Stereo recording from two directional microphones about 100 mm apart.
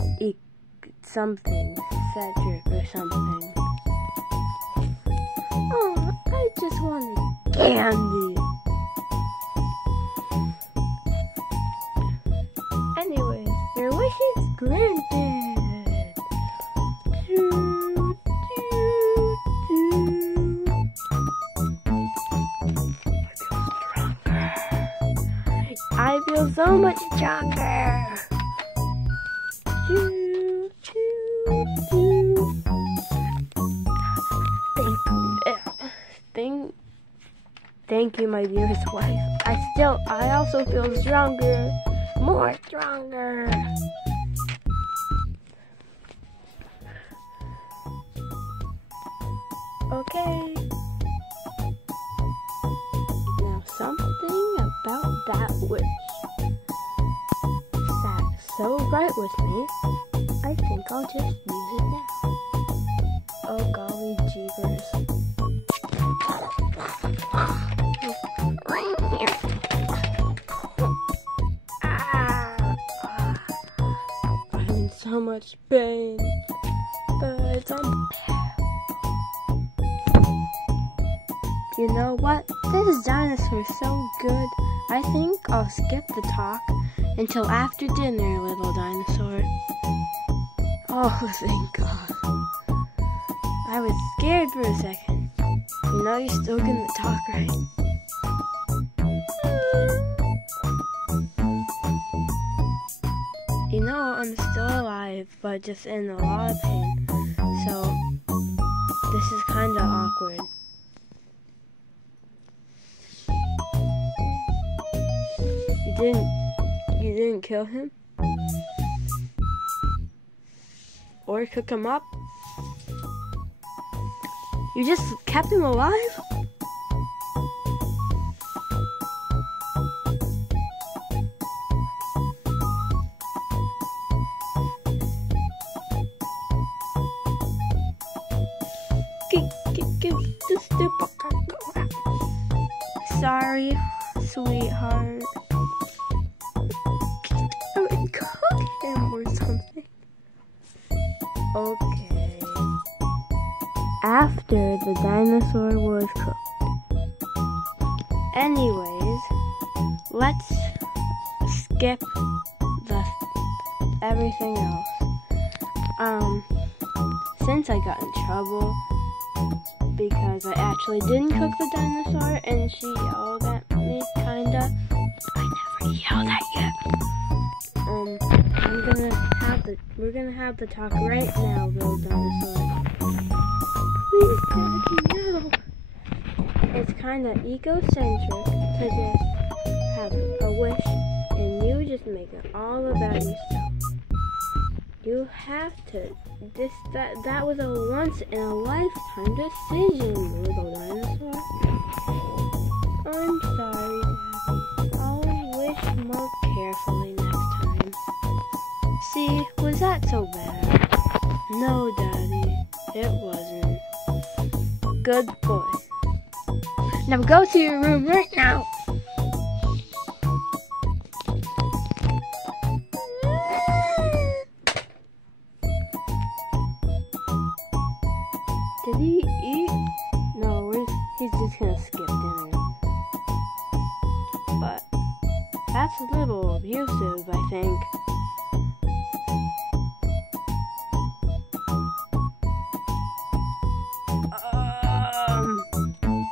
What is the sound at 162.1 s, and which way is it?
Music, centre (ahead or behind).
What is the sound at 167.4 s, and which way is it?
Speech, 20° right (ahead or behind).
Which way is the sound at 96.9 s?
30° right (ahead or behind).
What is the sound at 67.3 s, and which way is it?
Music, centre (ahead or behind).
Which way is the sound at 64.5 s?
Centre (ahead or behind).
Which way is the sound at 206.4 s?
25° right (ahead or behind).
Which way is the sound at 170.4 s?
Centre (ahead or behind).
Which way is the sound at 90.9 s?
30° right (ahead or behind).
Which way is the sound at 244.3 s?
30° right (ahead or behind).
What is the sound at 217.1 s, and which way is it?
Speech, 15° right (ahead or behind).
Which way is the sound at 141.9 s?
Centre (ahead or behind).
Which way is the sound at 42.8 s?
45° right (ahead or behind).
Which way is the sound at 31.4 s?
Centre (ahead or behind).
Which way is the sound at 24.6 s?
5° right (ahead or behind).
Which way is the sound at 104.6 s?
5° right (ahead or behind).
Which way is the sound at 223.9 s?
5° left (ahead or behind).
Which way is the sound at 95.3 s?
Centre (ahead or behind).